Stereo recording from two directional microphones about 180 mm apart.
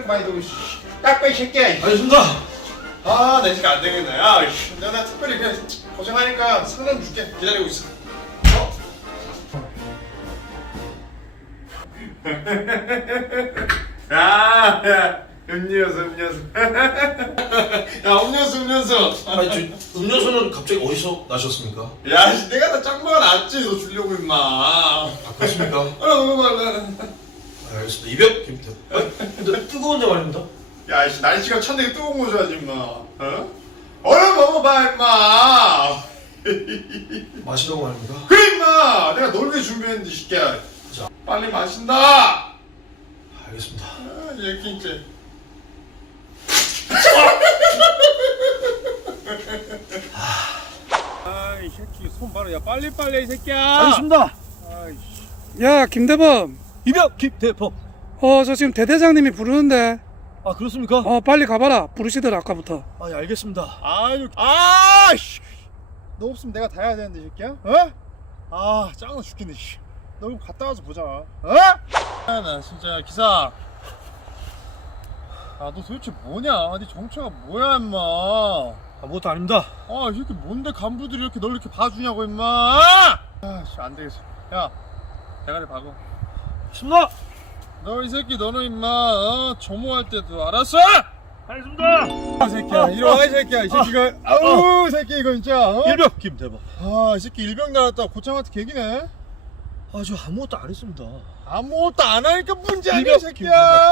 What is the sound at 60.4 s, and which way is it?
Speech, 40° right (ahead or behind).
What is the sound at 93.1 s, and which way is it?
Speech, 50° right (ahead or behind).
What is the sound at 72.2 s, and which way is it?
Speech, 30° right (ahead or behind).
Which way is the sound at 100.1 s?
45° right (ahead or behind).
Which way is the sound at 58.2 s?
10° right (ahead or behind).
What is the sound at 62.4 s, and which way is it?
A man's voice, 10° right (ahead or behind).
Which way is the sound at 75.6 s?
30° right (ahead or behind).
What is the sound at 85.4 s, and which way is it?
Speech, 25° right (ahead or behind).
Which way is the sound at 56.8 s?
40° right (ahead or behind).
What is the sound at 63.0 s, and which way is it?
Speech, 40° right (ahead or behind).